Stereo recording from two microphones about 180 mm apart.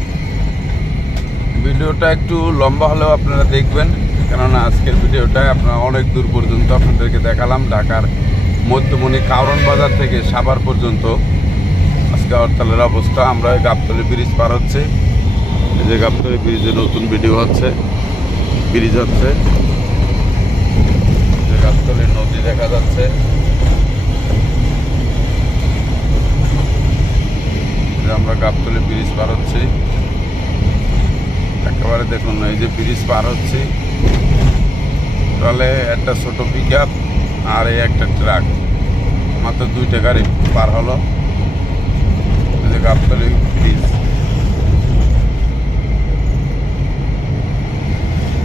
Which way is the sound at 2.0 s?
Centre (ahead or behind).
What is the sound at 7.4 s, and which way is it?
Speech, centre (ahead or behind).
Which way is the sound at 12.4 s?
Centre (ahead or behind).